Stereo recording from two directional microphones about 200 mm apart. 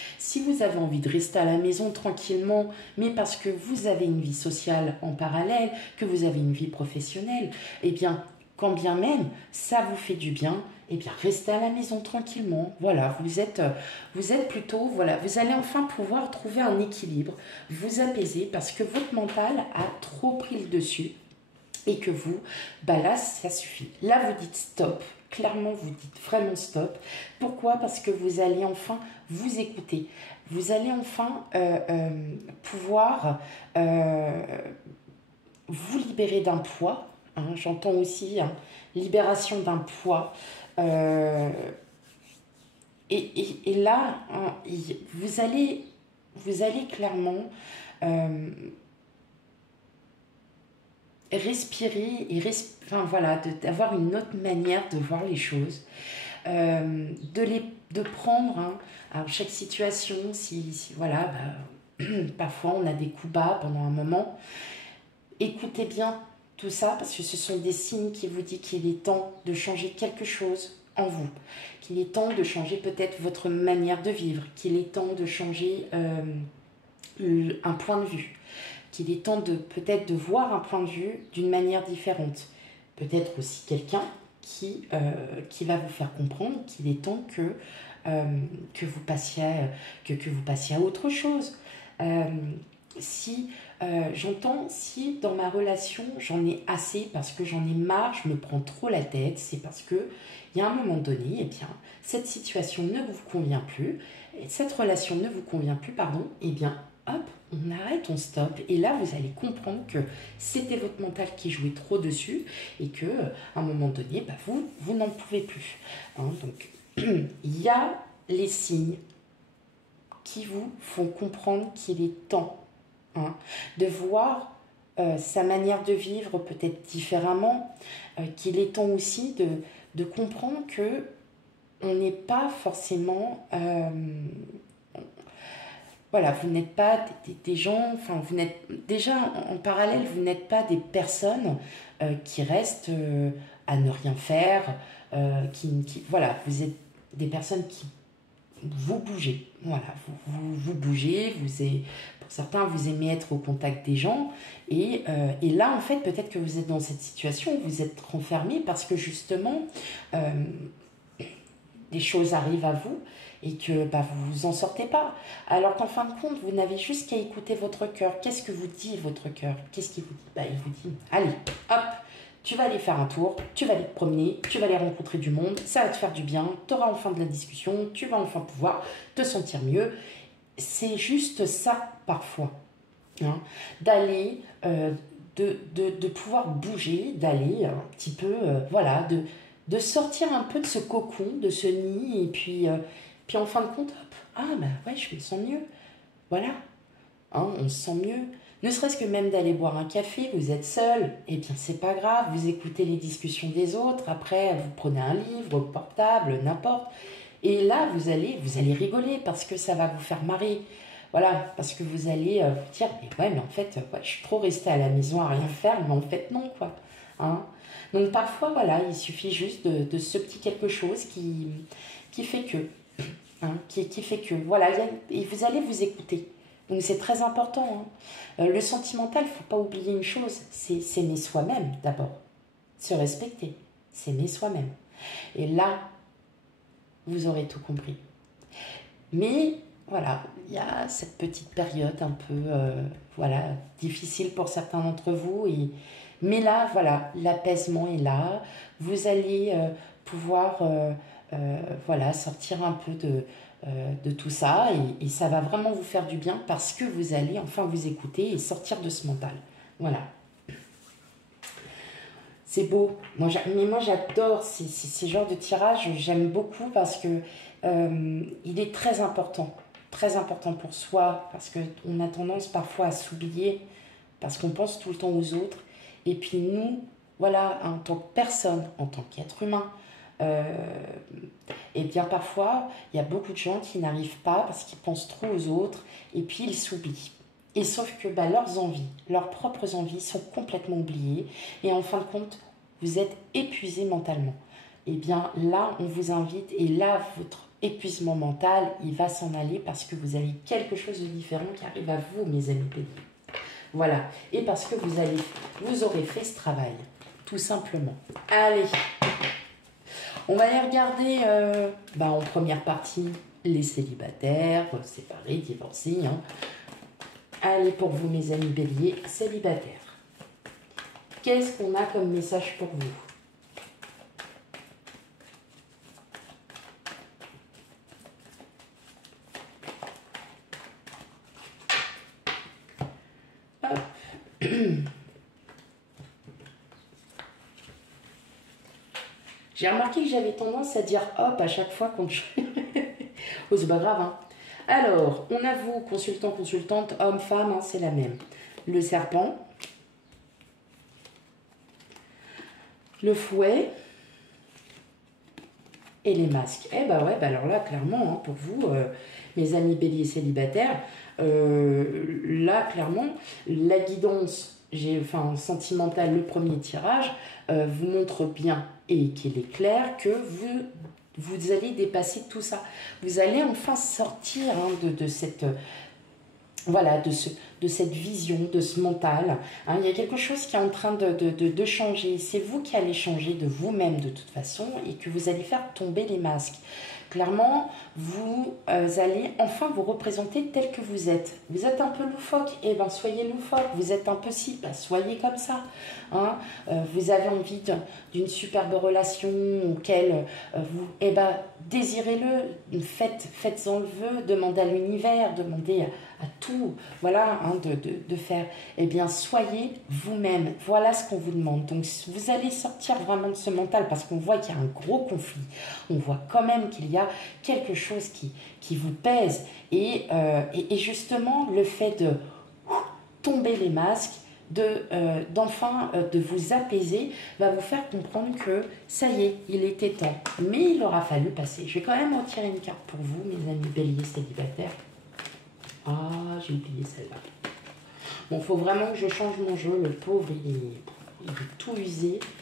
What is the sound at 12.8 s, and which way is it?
Speech, 40° left (ahead or behind).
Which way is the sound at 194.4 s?
40° left (ahead or behind).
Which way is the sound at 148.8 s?
35° left (ahead or behind).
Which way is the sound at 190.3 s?
40° left (ahead or behind).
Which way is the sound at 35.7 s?
40° left (ahead or behind).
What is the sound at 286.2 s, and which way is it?
Speech, 40° left (ahead or behind).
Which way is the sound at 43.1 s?
35° left (ahead or behind).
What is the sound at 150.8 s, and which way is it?
A woman's voice, 45° left (ahead or behind).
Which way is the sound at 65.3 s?
35° left (ahead or behind).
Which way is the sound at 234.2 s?
40° left (ahead or behind).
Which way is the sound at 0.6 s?
45° left (ahead or behind).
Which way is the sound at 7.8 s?
40° left (ahead or behind).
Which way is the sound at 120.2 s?
40° left (ahead or behind).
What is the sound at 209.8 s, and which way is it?
Speech, 40° left (ahead or behind).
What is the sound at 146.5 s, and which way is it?
Speech, 40° left (ahead or behind).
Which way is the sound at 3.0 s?
45° left (ahead or behind).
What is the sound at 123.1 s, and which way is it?
A woman's voice, 40° left (ahead or behind).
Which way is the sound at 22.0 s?
40° left (ahead or behind).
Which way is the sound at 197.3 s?
40° left (ahead or behind).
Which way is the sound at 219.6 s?
40° left (ahead or behind).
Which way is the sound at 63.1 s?
40° left (ahead or behind).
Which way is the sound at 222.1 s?
40° left (ahead or behind).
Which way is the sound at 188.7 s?
40° left (ahead or behind).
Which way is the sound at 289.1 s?
35° left (ahead or behind).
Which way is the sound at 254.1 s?
40° left (ahead or behind).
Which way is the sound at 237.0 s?
40° left (ahead or behind).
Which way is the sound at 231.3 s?
40° left (ahead or behind).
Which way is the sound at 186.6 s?
40° left (ahead or behind).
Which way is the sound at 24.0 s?
40° left (ahead or behind).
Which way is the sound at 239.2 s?
40° left (ahead or behind).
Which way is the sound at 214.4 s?
40° left (ahead or behind).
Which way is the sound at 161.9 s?
45° left (ahead or behind).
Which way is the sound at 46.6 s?
40° left (ahead or behind).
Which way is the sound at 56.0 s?
45° left (ahead or behind).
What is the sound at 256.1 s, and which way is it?
Speech, 40° left (ahead or behind).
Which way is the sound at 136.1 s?
40° left (ahead or behind).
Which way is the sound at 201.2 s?
40° left (ahead or behind).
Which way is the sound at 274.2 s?
40° left (ahead or behind).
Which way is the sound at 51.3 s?
40° left (ahead or behind).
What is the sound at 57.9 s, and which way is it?
Speech, 45° left (ahead or behind).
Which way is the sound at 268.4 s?
40° left (ahead or behind).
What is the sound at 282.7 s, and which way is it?
Speech, 40° left (ahead or behind).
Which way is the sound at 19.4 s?
40° left (ahead or behind).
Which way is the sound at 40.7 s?
35° left (ahead or behind).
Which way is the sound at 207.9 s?
40° left (ahead or behind).